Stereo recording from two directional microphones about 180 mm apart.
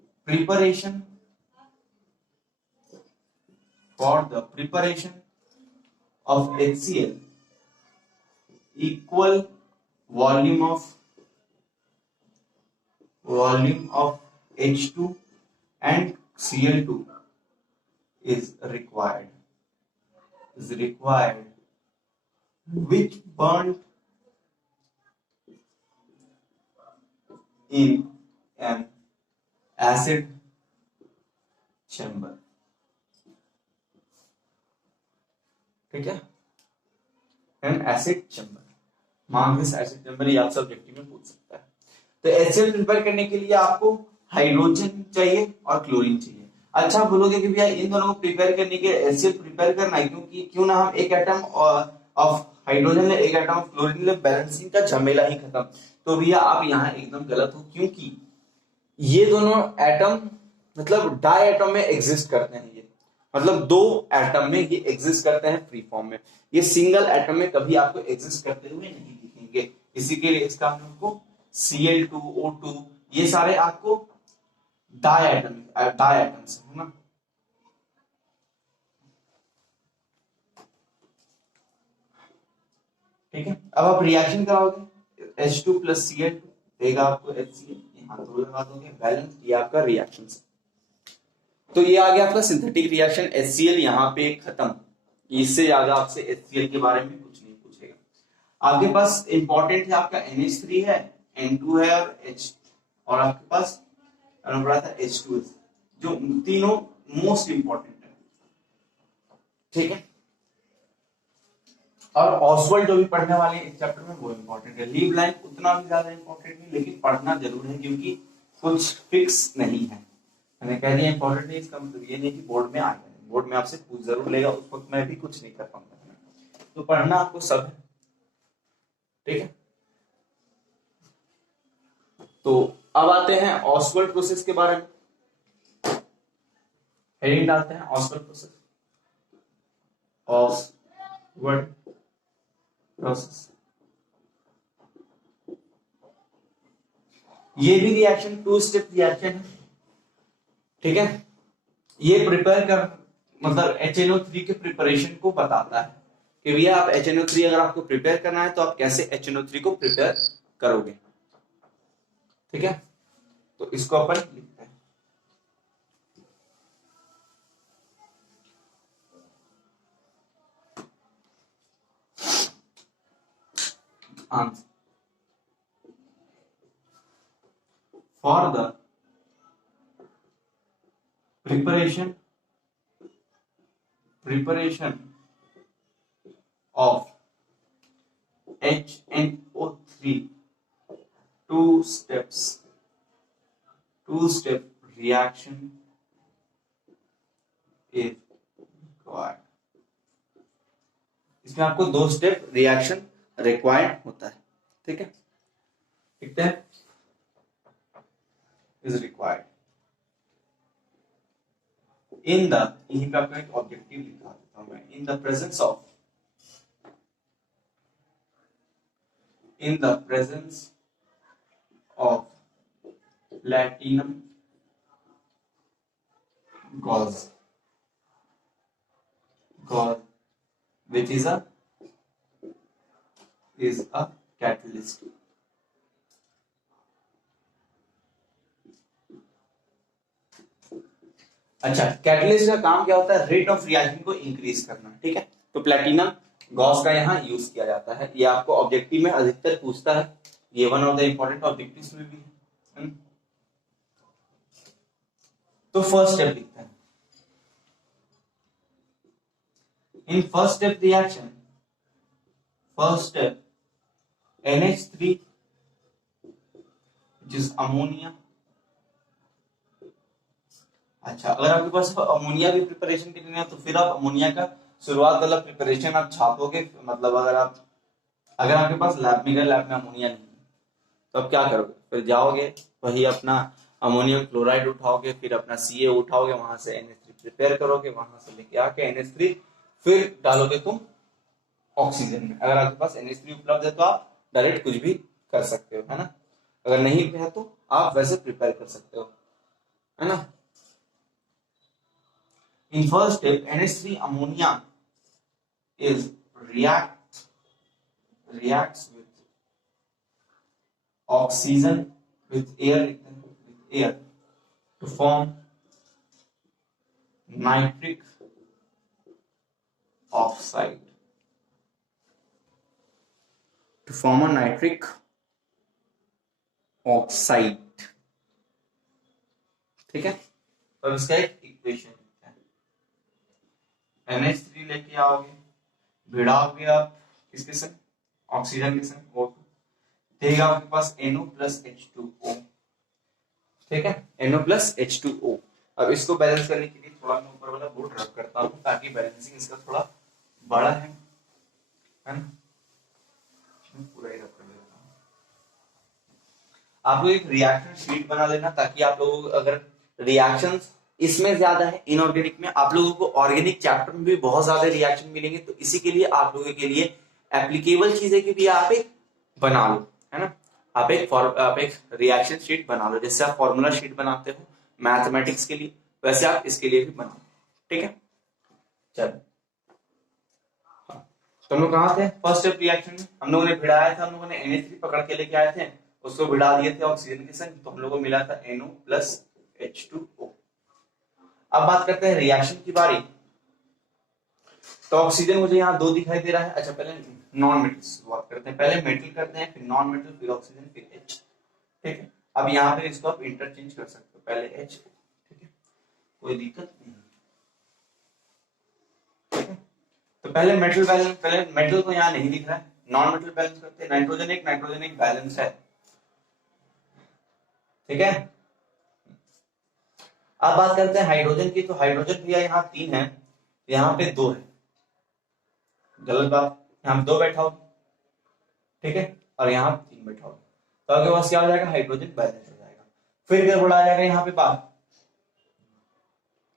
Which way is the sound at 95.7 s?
25° right (ahead or behind).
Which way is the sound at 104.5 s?
15° right (ahead or behind).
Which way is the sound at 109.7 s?
15° right (ahead or behind).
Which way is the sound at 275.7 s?
25° right (ahead or behind).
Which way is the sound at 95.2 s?
10° right (ahead or behind).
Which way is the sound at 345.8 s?
30° right (ahead or behind).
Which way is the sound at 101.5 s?
15° right (ahead or behind).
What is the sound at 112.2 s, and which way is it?
A man's voice, 10° right (ahead or behind).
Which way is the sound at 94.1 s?
40° right (ahead or behind).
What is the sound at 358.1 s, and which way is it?
A man's voice, 15° right (ahead or behind).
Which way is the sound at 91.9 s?
20° right (ahead or behind).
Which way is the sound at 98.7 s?
10° right (ahead or behind).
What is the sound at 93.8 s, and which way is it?
A man's voice, 25° right (ahead or behind).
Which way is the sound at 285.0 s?
30° right (ahead or behind).